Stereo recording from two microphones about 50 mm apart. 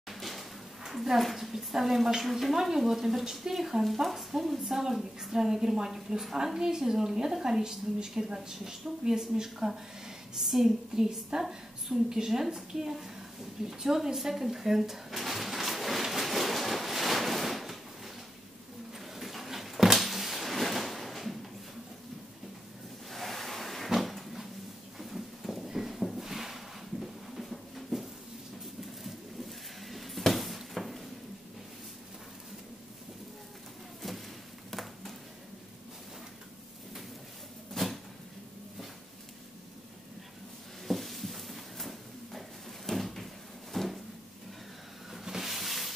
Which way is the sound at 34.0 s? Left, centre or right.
Centre.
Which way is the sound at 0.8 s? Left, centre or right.
Centre.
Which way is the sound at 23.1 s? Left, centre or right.
Centre.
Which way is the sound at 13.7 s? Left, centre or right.
Centre.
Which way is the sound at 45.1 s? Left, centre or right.
Centre.